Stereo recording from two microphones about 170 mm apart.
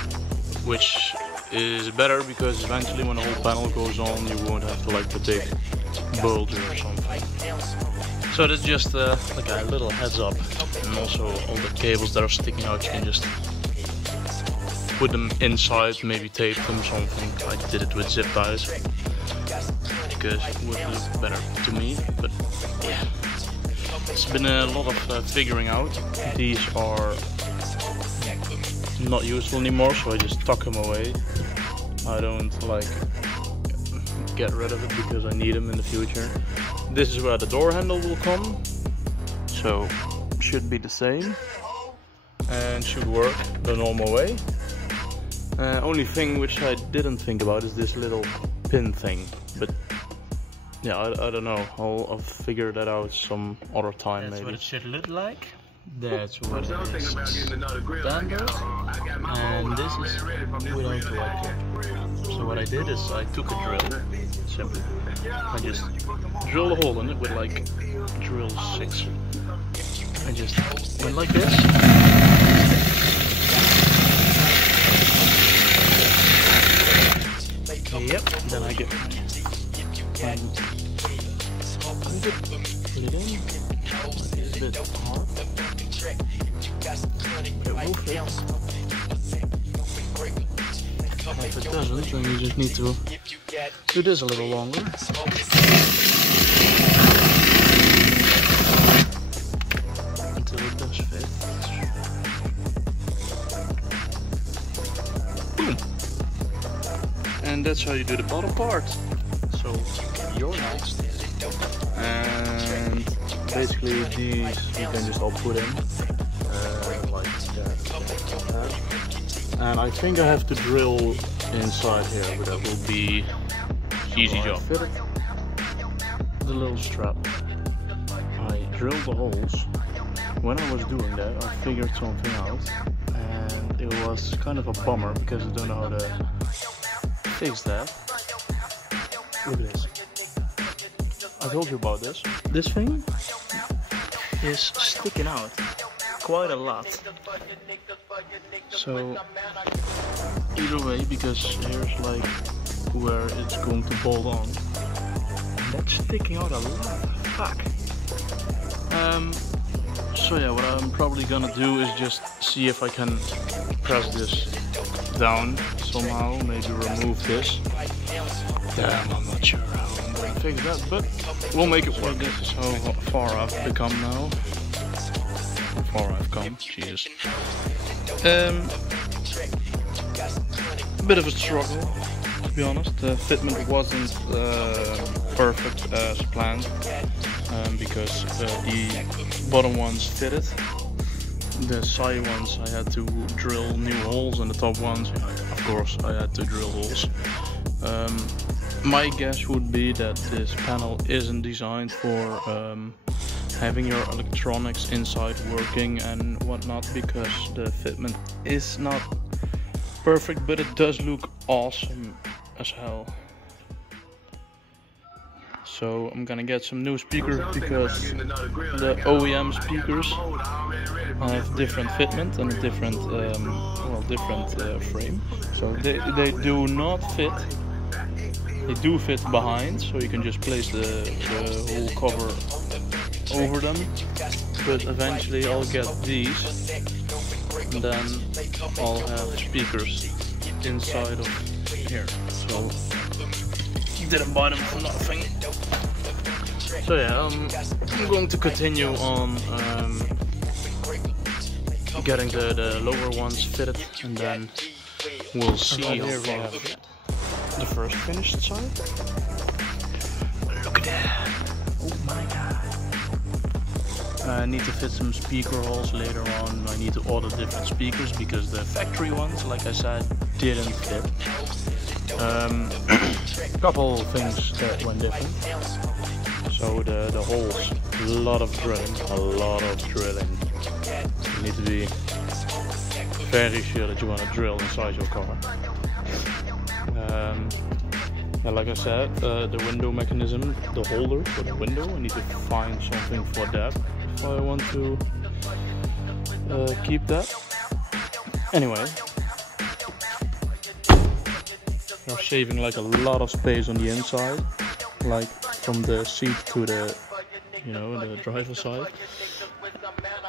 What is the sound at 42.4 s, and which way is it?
Speech, 5° left (ahead or behind).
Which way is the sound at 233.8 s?
Centre (ahead or behind).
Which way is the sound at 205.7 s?
15° right (ahead or behind).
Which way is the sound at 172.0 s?
Centre (ahead or behind).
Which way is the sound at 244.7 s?
Centre (ahead or behind).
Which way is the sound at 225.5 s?
15° right (ahead or behind).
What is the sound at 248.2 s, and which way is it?
Speech, 20° left (ahead or behind).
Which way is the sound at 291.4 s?
20° left (ahead or behind).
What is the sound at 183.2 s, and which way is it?
Speech, 15° left (ahead or behind).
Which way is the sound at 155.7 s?
5° right (ahead or behind).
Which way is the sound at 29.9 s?
Centre (ahead or behind).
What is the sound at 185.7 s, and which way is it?
Speech, centre (ahead or behind).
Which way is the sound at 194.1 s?
10° left (ahead or behind).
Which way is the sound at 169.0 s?
10° left (ahead or behind).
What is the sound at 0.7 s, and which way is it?
Speech, centre (ahead or behind).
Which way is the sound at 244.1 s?
15° right (ahead or behind).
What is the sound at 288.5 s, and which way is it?
Speech, 15° left (ahead or behind).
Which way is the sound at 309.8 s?
25° left (ahead or behind).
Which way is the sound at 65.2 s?
Centre (ahead or behind).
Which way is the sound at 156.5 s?
Centre (ahead or behind).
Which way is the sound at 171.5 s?
10° left (ahead or behind).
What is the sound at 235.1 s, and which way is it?
Speech, centre (ahead or behind).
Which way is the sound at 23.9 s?
Centre (ahead or behind).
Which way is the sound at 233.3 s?
Centre (ahead or behind).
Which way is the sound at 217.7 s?
15° right (ahead or behind).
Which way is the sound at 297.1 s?
20° left (ahead or behind).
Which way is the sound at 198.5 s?
Centre (ahead or behind).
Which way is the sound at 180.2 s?
Centre (ahead or behind).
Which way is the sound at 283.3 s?
Centre (ahead or behind).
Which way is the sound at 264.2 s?
Centre (ahead or behind).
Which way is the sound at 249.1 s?
15° left (ahead or behind).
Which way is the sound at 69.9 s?
Centre (ahead or behind).